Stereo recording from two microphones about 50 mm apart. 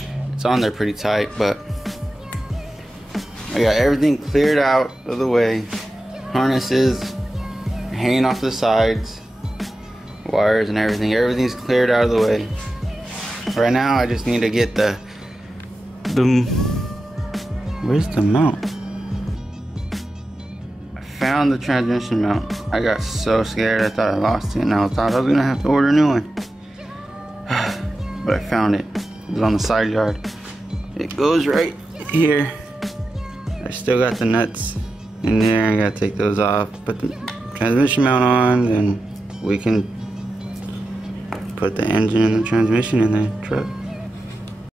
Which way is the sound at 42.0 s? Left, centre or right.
Right.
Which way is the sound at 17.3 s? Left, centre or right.
Centre.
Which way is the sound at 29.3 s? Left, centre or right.
Centre.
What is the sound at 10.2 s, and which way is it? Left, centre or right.
Speech, centre.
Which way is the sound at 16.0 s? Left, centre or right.
Centre.